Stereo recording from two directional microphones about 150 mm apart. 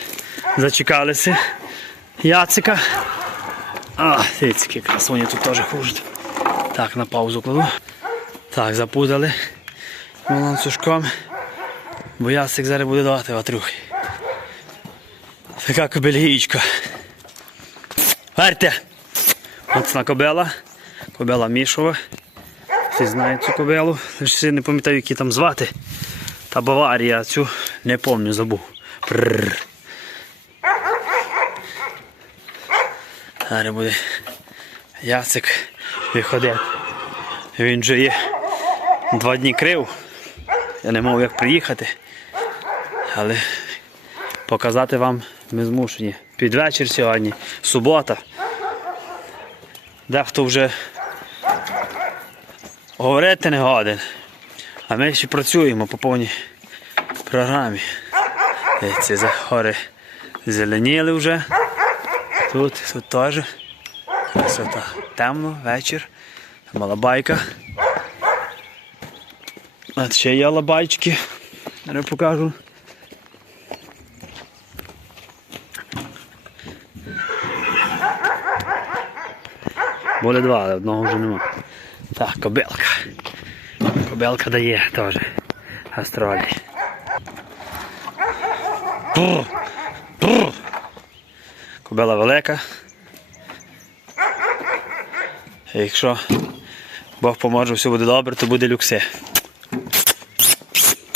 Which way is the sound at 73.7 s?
60° right (ahead or behind).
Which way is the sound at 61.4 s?
10° right (ahead or behind).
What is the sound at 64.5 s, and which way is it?
Speech, 5° left (ahead or behind).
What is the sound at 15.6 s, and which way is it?
Speech, 10° left (ahead or behind).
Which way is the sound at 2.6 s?
25° right (ahead or behind).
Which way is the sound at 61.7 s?
25° right (ahead or behind).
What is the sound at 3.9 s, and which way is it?
Speech, 20° right (ahead or behind).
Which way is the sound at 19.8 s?
Centre (ahead or behind).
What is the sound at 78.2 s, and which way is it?
Dog, 10° right (ahead or behind).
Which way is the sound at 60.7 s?
Centre (ahead or behind).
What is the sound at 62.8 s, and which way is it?
Speech, centre (ahead or behind).